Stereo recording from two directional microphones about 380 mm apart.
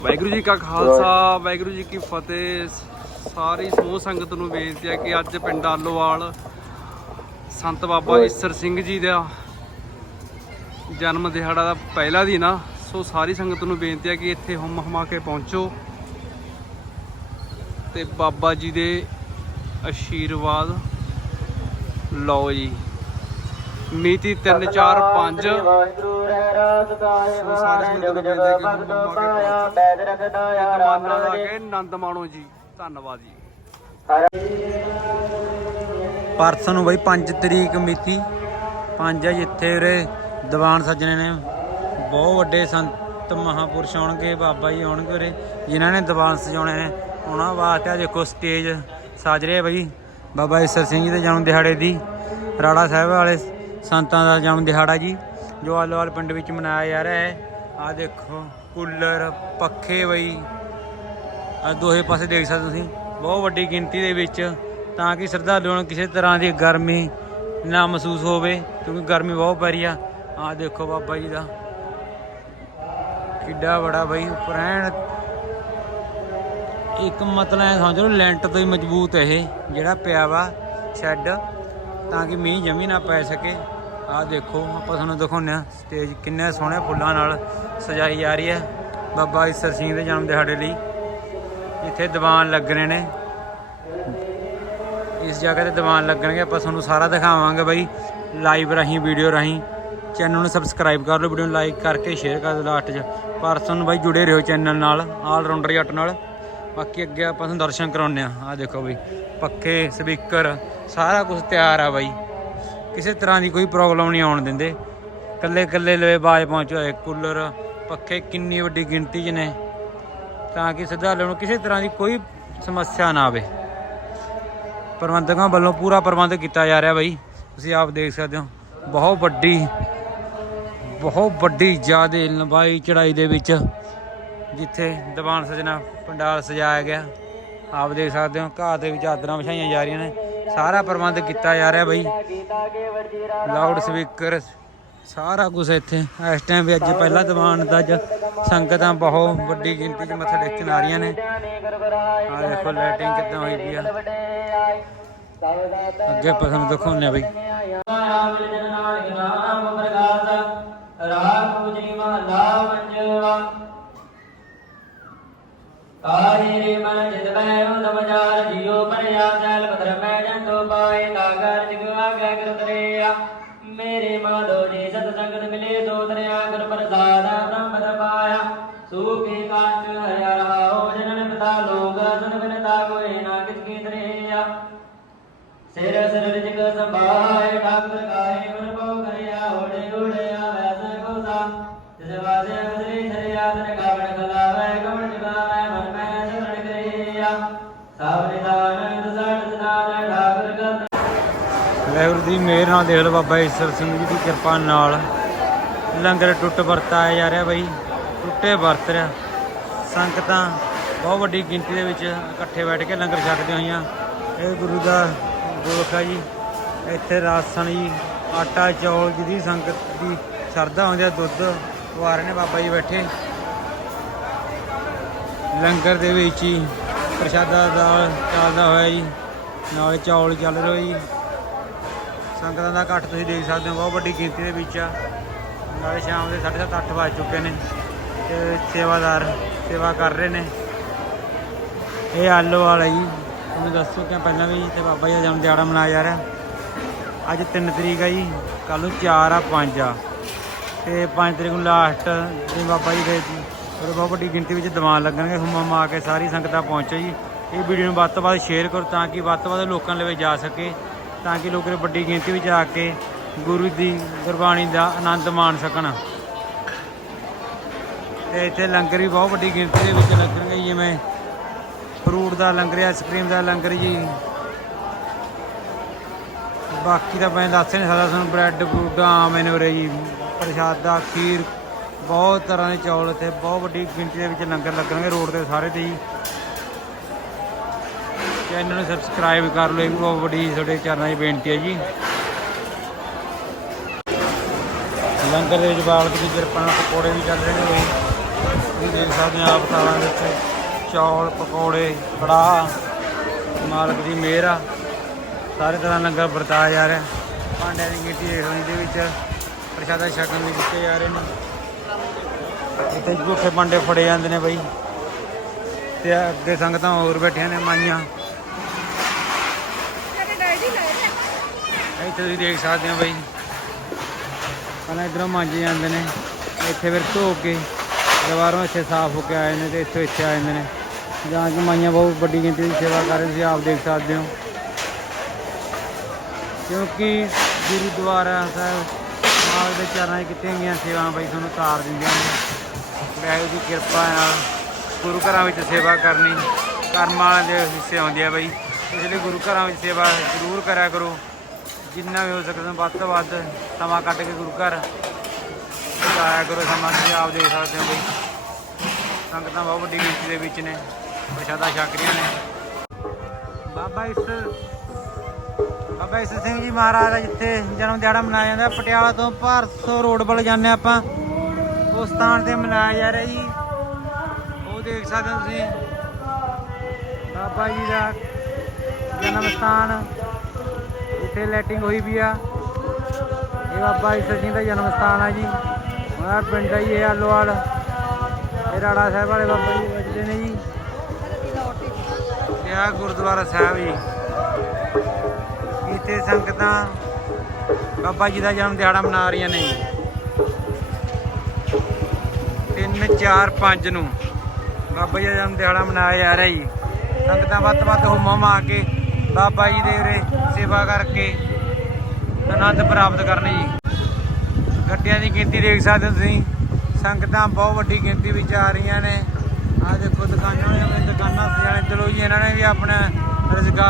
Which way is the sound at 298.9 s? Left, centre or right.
Centre.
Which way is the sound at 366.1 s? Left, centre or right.
Centre.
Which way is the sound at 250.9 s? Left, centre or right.
Centre.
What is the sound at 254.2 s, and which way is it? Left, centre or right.
Speech, centre.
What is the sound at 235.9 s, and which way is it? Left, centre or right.
Speech, centre.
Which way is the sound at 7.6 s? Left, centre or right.
Centre.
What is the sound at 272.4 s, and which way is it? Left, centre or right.
A man's voice, centre.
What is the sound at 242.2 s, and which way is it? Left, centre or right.
Speech, centre.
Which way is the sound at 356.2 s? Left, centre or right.
Centre.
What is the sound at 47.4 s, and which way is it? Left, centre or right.
A man's voice, centre.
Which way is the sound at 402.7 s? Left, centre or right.
Centre.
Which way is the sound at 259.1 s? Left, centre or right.
Centre.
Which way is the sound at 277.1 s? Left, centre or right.
Centre.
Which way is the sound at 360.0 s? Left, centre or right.
Centre.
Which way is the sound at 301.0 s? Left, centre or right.
Centre.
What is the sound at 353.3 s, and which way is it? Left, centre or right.
Speech, centre.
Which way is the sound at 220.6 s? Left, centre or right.
Centre.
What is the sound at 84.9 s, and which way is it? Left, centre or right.
A man's voice, centre.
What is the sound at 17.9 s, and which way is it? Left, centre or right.
Speech, centre.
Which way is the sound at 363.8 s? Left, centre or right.
Centre.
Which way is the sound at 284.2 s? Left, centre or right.
Centre.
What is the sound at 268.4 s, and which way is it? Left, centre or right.
A man's voice, centre.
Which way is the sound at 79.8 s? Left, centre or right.
Centre.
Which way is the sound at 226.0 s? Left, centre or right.
Centre.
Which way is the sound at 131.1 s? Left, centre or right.
Centre.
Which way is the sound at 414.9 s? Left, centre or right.
Centre.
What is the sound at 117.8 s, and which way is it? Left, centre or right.
Speech, centre.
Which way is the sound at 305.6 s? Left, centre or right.
Centre.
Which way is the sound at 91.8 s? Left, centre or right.
Centre.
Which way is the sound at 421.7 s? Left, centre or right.
Centre.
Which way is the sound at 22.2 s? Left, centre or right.
Centre.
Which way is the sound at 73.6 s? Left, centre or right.
Centre.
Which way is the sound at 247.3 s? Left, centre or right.
Centre.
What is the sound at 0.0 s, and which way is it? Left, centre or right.
Speech, centre.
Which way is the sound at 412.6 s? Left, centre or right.
Centre.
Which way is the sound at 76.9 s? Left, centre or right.
Centre.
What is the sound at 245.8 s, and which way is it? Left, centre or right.
A man's voice, centre.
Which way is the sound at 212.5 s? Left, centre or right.
Centre.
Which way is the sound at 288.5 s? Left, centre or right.
Centre.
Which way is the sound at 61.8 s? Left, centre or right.
Centre.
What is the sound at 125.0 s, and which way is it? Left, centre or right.
A man's voice, centre.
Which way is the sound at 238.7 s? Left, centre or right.
Centre.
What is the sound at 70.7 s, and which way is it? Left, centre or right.
A man's voice, centre.